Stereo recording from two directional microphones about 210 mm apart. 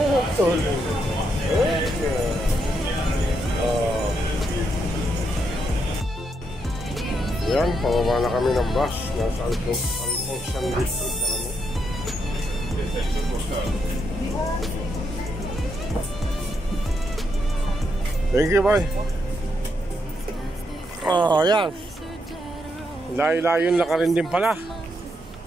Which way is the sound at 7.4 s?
Centre (ahead or behind).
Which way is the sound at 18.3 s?
15° right (ahead or behind).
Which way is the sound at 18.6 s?
Centre (ahead or behind).